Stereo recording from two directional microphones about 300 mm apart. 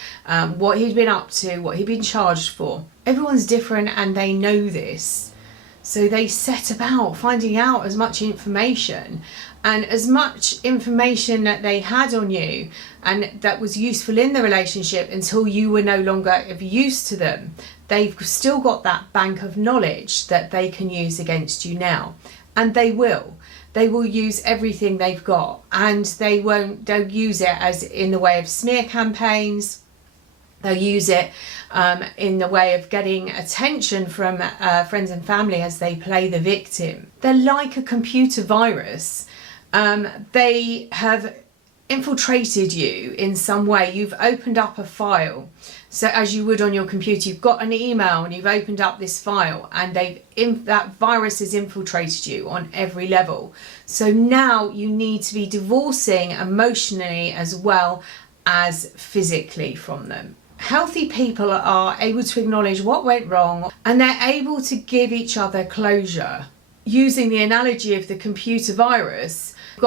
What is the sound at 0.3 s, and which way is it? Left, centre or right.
Speech, centre.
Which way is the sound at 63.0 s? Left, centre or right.
Centre.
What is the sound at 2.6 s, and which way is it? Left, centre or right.
Speech, right.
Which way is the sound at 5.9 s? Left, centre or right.
Centre.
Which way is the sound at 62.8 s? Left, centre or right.
Right.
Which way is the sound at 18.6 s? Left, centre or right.
Centre.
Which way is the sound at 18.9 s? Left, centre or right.
Centre.